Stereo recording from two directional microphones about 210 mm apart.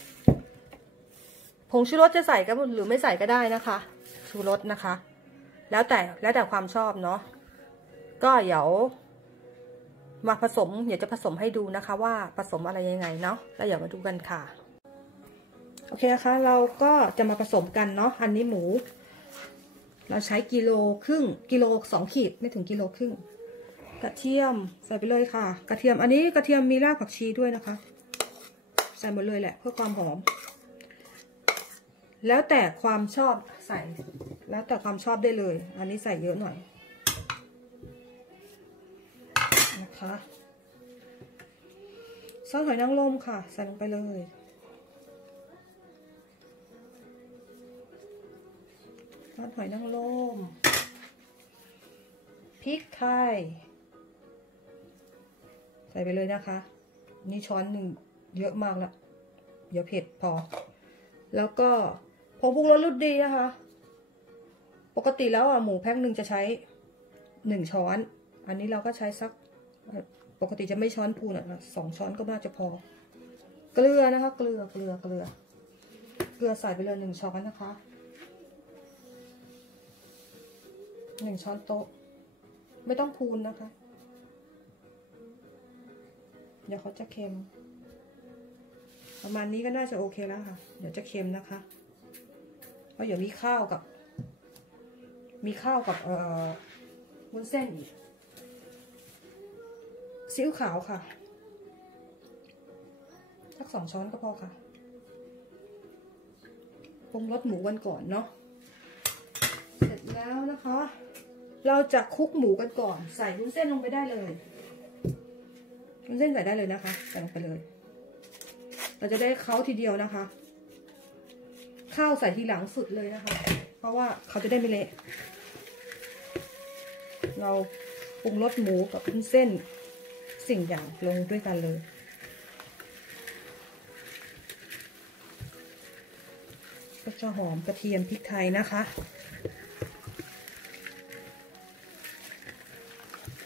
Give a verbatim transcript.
ผงชูรสจะใส่ก็หรือไม่ใส่ก็ได้นะคะชูรสนะคะแล้วแต่แล้วแต่ความชอบเนาะก็เดี๋ยวมาผสมเดี๋ยวจะผสมให้ดูนะคะว่าผสมอะไรยังไงเนาะแล้วเดี๋ยวมาดูกันค่ะโอเคนะคะเราก็จะมาผสมกันเนาะอันนี้หมูเราใช้กิโลครึ่งกิโลสองขีดไม่ถึงกิโลครึ่งกระเทียมใส่ไปเลยค่ะกระเทียมอันนี้กระเทียมมีรากผักชีด้วยนะคะใส่หมดเลยแหละเพื่อความหอมแล้วแต่ความชอบใส่แล้วแต่ความชอบได้เลยอันนี้ใส่เยอะหน่อยนะคะซอสหอยนางรมค่ะใส่ลงไปเลยซอสหอยนางรมพริกไทยใส่ไปเลยนะคะนี่ช้อนหนึ่งเยอะมากแล้วเดี๋ยวเผ็ดพอแล้วก็ผงปรุงรสรสดีนะคะปกติแล้วอ่ะหมูแพ็คหนึ่งจะใช้หนึ่งช้อนอันนี้เราก็ใช้สักปกติจะไม่ช้อนพูนอ่ะสองช้อนก็น่าจะพอเกลือนะคะเกลือเกลือเกลือเกลือใส่ไปเลยหนึ่งช้อนนะคะหนึ่งช้อนโต๊ะไม่ต้องพูนนะคะเดี๋ยวเขาจะเค็มประมาณนี้ก็น่าจะโอเคแล้วค่ะเดี๋ยวจะเค็มนะคะเพราะเดี๋ยวมีข้าวกับมีข้าวกับเอ่อวุ้นเส้นอีกซีอิ๊วขาวค่ะสักสองช้อนก็พอค่ะปรุงรสหมูกันก่อนเนาะเสร็จแล้วนะคะเราจะคลุกหมูกันก่อนใส่วุ้นเส้นลงไปได้เลยวุ้นเส้นใส่ได้เลยนะคะใส่ลงไปเลยเราจะได้เคล้าทีเดียวนะคะข้าวใส่ทีหลังสุดเลยนะคะเพราะว่าเขาจะได้ไม่เละเราปรุงรสหมูกับวุ้นเส้นสิ่งอย่างลงด้วยกันเลยก็จะหอมกระเทียมพริกไทยนะคะ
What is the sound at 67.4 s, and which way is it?
Speech, 45° left (ahead or behind).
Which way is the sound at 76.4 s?
45° left (ahead or behind).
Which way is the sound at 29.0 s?
45° left (ahead or behind).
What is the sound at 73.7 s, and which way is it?
A woman's voice, 45° left (ahead or behind).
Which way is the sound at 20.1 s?
50° left (ahead or behind).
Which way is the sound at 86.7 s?
40° left (ahead or behind).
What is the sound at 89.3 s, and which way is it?
Speech, 40° left (ahead or behind).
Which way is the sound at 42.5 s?
45° left (ahead or behind).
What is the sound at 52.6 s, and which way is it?
Speech, 35° left (ahead or behind).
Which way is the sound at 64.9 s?
35° left (ahead or behind).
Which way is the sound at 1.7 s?
5° right (ahead or behind).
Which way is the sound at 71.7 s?
45° left (ahead or behind).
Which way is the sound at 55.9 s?
45° left (ahead or behind).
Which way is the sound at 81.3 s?
45° left (ahead or behind).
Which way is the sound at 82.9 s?
45° left (ahead or behind).